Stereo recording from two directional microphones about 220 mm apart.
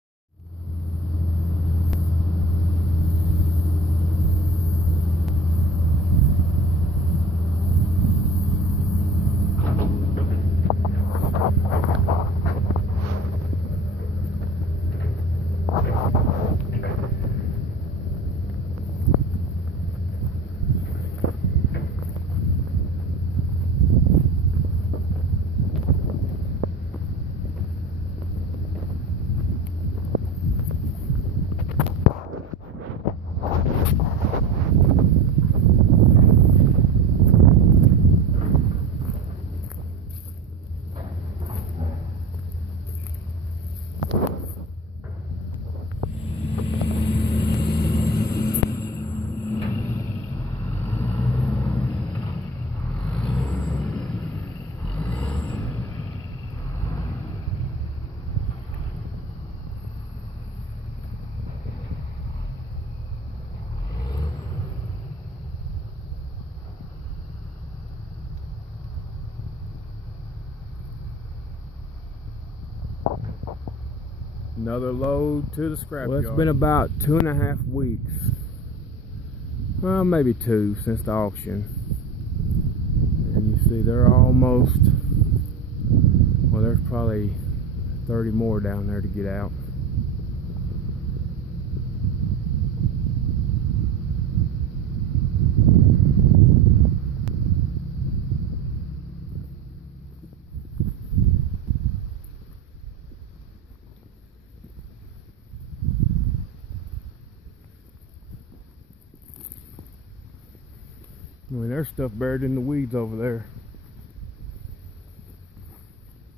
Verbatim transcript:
Another load to the scrap yard. Well, it's been about two and a half weeks. Well, maybe two since the auction. And you see they're almost, well, there's probably thirty more down there to get out. I mean, there's stuff buried in the weeds over there.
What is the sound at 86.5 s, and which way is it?
Speech, centre (ahead or behind).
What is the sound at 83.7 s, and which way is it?
Speech, 20° left (ahead or behind).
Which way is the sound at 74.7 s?
10° left (ahead or behind).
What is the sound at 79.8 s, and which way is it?
Speech, 5° left (ahead or behind).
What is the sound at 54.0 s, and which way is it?
Vehicle, 15° left (ahead or behind).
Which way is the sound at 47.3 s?
20° left (ahead or behind).